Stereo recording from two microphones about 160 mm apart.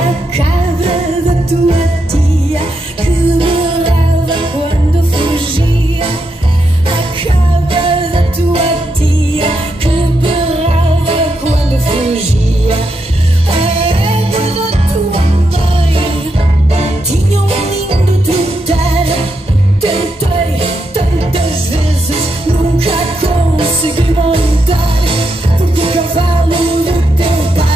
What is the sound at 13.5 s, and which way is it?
Music, 35° right (ahead or behind).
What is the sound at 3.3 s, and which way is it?
Music, 35° right (ahead or behind).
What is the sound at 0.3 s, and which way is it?
Music, 35° right (ahead or behind).